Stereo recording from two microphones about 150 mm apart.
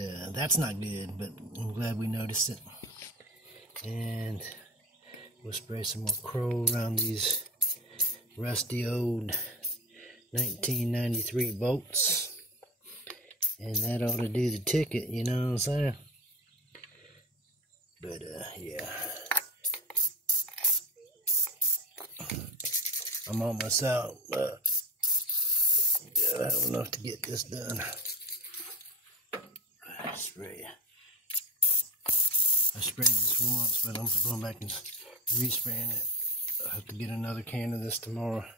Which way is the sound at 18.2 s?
45° left (ahead or behind).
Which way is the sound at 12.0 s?
15° left (ahead or behind).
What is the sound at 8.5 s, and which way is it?
Speech, 5° left (ahead or behind).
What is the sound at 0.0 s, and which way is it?
Speech, 20° right (ahead or behind).